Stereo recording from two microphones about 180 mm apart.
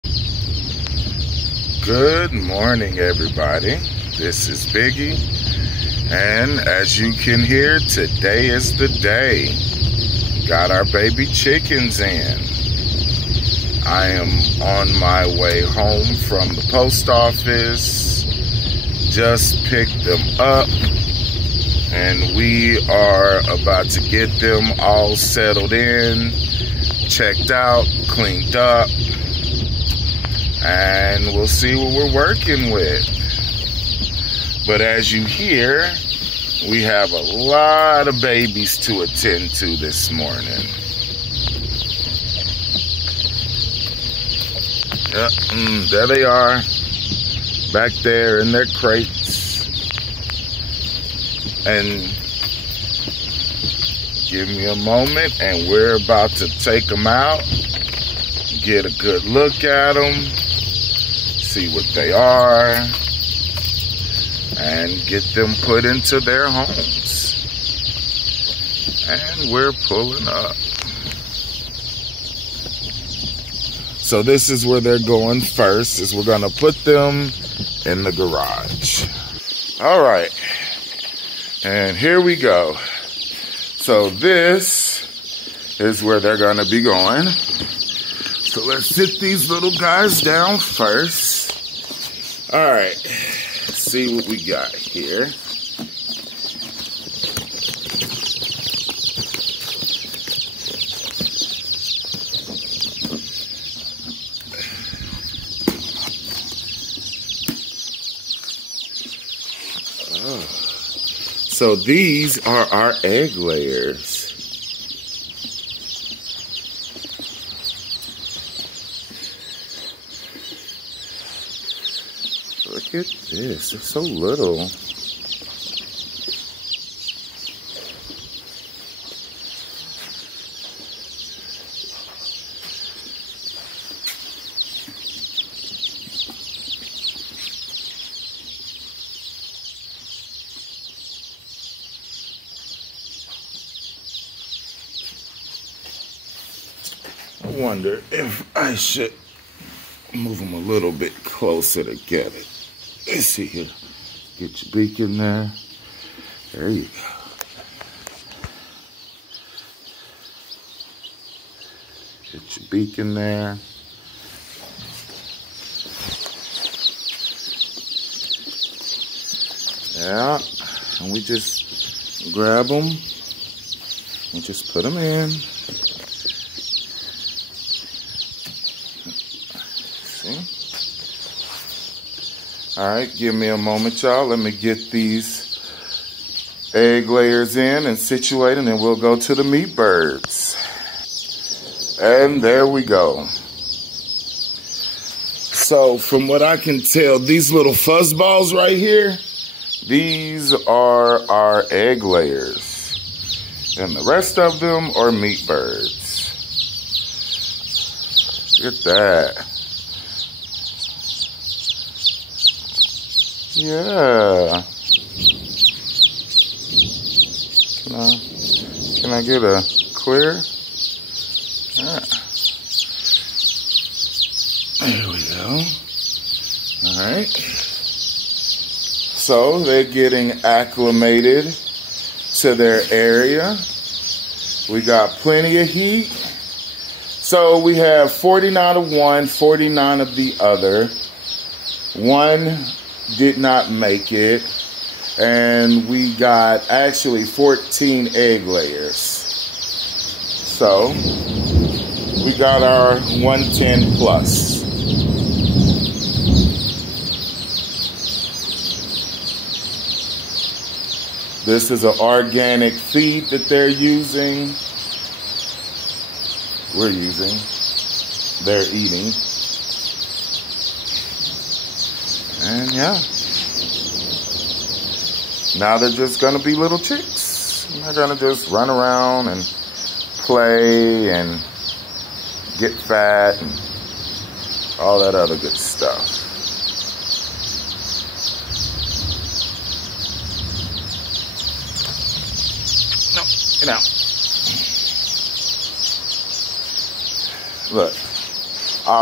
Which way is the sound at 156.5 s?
25° right (ahead or behind).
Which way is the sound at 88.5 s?
15° right (ahead or behind).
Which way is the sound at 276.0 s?
10° right (ahead or behind).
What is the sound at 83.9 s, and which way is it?
Speech, 10° left (ahead or behind).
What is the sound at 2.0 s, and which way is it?
Speech, 10° right (ahead or behind).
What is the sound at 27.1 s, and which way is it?
Speech, 10° right (ahead or behind).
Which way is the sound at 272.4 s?
5° right (ahead or behind).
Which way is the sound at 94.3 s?
35° right (ahead or behind).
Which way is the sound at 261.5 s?
25° right (ahead or behind).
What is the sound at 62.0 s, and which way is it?
Speech, 20° right (ahead or behind).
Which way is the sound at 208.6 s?
5° left (ahead or behind).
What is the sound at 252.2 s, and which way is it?
Speech, 30° right (ahead or behind).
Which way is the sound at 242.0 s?
30° right (ahead or behind).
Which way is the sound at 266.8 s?
20° right (ahead or behind).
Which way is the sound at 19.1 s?
10° right (ahead or behind).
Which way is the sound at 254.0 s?
25° right (ahead or behind).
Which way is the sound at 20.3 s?
Centre (ahead or behind).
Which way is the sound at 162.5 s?
10° right (ahead or behind).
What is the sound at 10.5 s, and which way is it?
Speech, centre (ahead or behind).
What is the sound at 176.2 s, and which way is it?
Chicken, 15° right (ahead or behind).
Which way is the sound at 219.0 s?
5° left (ahead or behind).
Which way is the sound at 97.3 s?
10° left (ahead or behind).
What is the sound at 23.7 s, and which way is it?
Speech, 5° right (ahead or behind).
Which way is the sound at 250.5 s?
25° right (ahead or behind).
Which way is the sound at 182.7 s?
15° right (ahead or behind).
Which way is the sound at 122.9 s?
15° right (ahead or behind).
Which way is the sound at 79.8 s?
5° left (ahead or behind).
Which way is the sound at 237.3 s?
25° right (ahead or behind).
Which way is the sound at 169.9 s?
20° right (ahead or behind).